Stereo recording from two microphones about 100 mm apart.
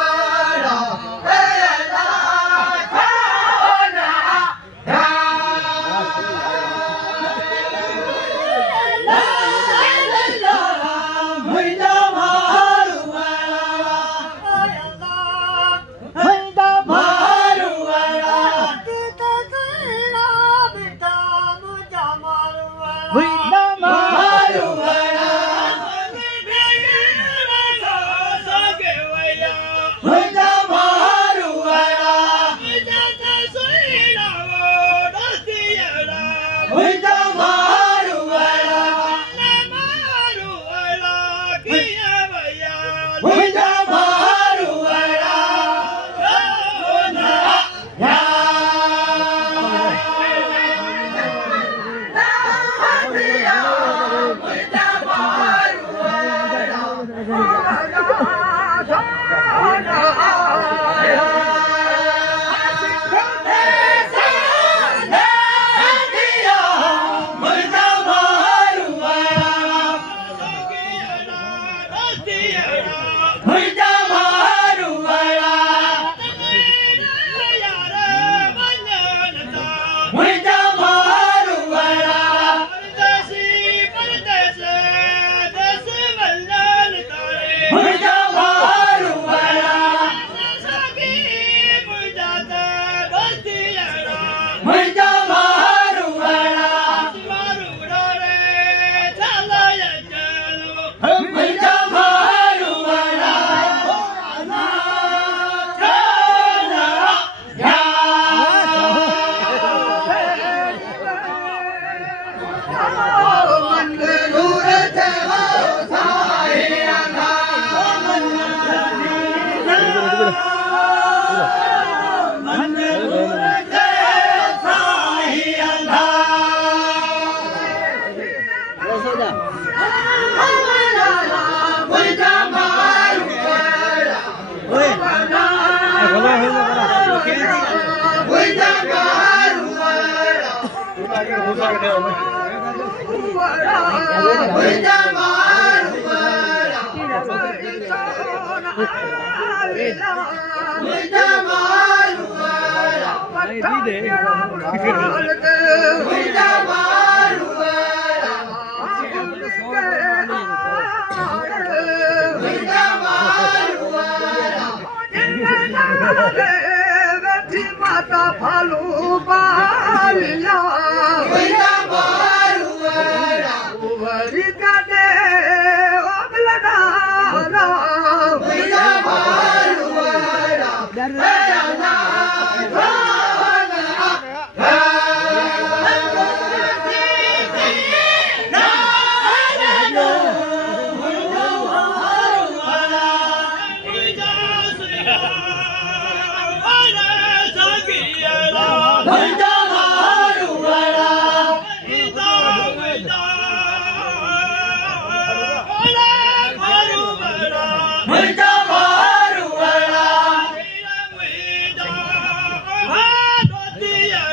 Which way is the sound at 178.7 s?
40° right (ahead or behind).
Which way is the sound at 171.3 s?
40° right (ahead or behind).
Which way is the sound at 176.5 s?
5° right (ahead or behind).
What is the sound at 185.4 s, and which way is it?
Music, 5° left (ahead or behind).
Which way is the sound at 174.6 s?
5° right (ahead or behind).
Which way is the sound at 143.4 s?
5° right (ahead or behind).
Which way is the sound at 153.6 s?
Centre (ahead or behind).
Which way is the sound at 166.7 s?
5° right (ahead or behind).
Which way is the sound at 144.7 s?
Centre (ahead or behind).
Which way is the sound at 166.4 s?
5° right (ahead or behind).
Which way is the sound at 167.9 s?
5° right (ahead or behind).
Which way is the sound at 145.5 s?
Centre (ahead or behind).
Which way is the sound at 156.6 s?
45° right (ahead or behind).